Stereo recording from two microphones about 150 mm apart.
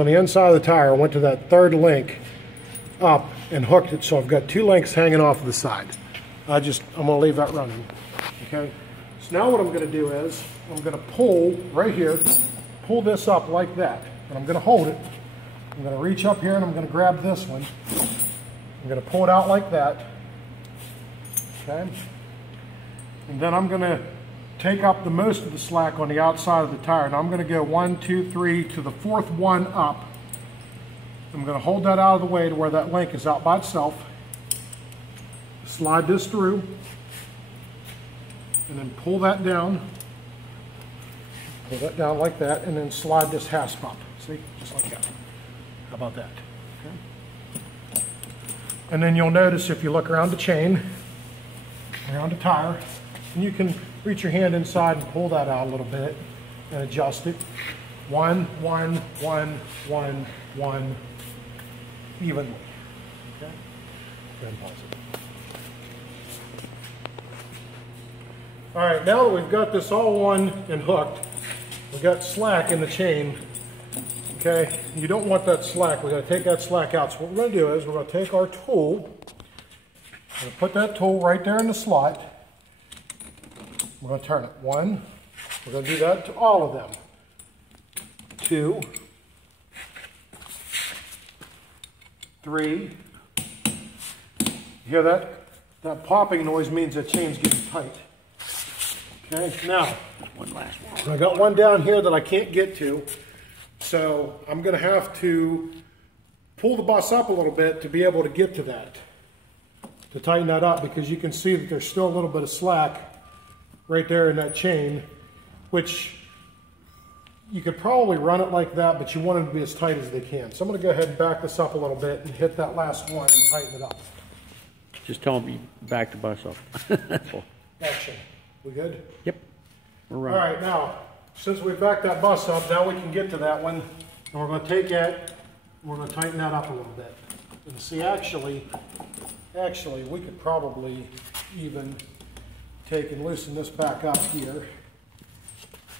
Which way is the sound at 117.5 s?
30° right (ahead or behind).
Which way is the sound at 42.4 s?
Centre (ahead or behind).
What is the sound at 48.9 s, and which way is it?
A man's voice, 15° right (ahead or behind).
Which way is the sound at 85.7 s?
25° right (ahead or behind).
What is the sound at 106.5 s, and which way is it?
A man's voice, 70° right (ahead or behind).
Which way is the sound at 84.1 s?
40° right (ahead or behind).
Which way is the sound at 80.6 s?
20° right (ahead or behind).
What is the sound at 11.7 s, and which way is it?
A man's voice, 10° right (ahead or behind).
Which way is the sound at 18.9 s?
15° right (ahead or behind).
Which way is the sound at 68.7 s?
10° right (ahead or behind).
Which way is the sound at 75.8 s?
15° right (ahead or behind).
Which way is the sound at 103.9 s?
80° right.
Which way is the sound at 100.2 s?
20° right (ahead or behind).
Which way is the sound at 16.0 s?
25° right (ahead or behind).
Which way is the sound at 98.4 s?
25° left (ahead or behind).